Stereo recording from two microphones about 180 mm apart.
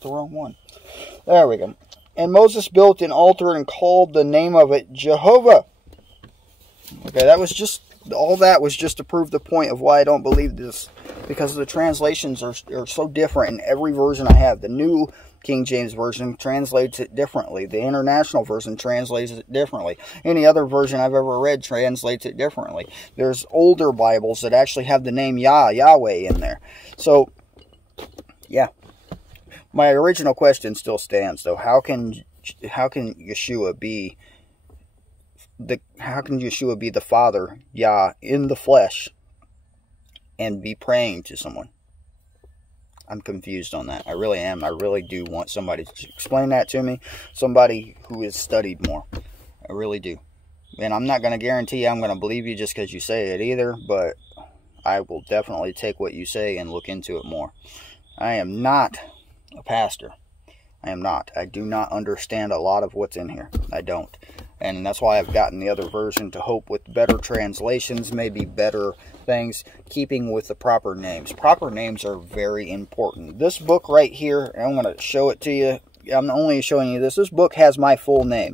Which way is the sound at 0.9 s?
10° right (ahead or behind).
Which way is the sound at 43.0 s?
5° left (ahead or behind).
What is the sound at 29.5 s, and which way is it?
Speech, 10° left (ahead or behind).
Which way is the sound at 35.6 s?
5° left (ahead or behind).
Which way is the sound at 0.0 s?
20° right (ahead or behind).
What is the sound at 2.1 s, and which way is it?
Speech, 5° right (ahead or behind).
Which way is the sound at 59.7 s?
Centre (ahead or behind).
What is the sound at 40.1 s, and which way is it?
Speech, 5° left (ahead or behind).